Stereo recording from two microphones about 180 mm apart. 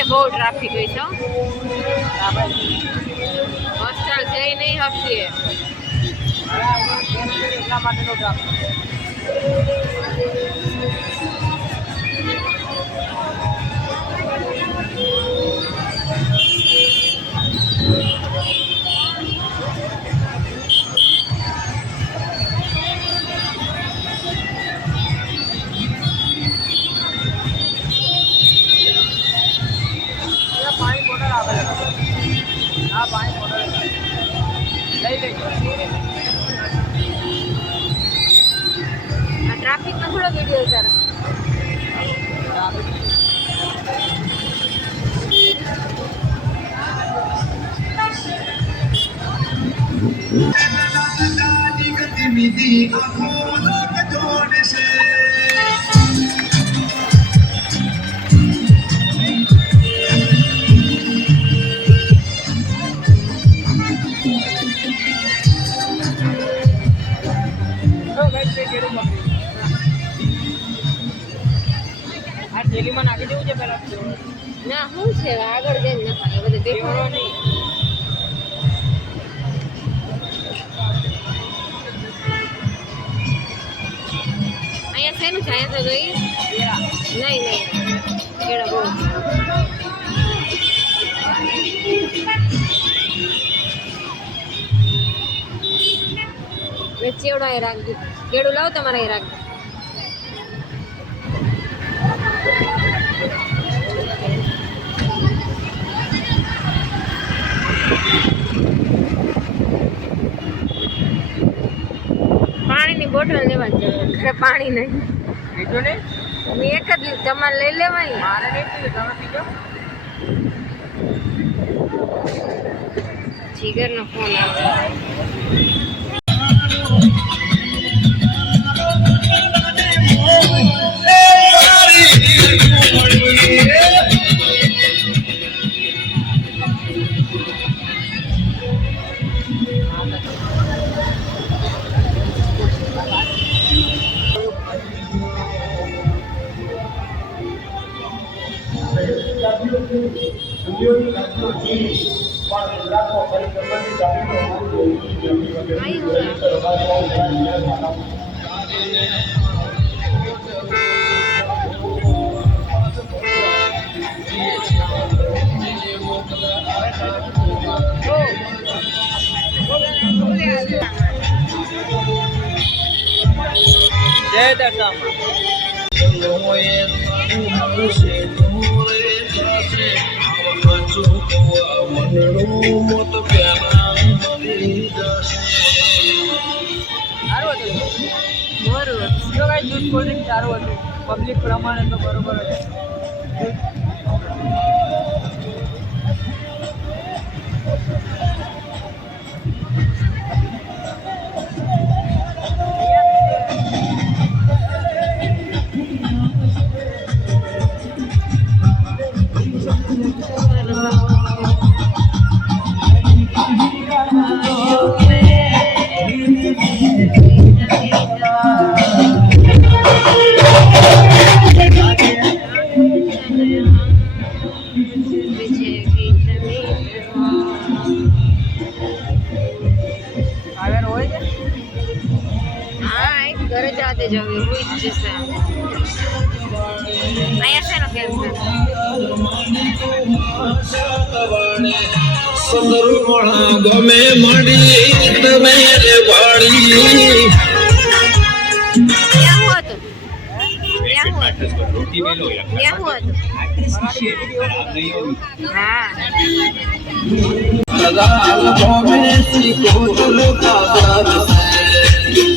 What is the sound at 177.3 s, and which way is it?
Speech, 80° right.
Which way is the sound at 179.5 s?
85° right.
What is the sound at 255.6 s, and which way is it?
Speech, 10° right (ahead or behind).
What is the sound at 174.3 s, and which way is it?
Speech, 85° right.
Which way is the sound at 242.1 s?
70° right (ahead or behind).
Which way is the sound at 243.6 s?
60° right (ahead or behind).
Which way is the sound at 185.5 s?
80° right.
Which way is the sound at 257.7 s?
5° right (ahead or behind).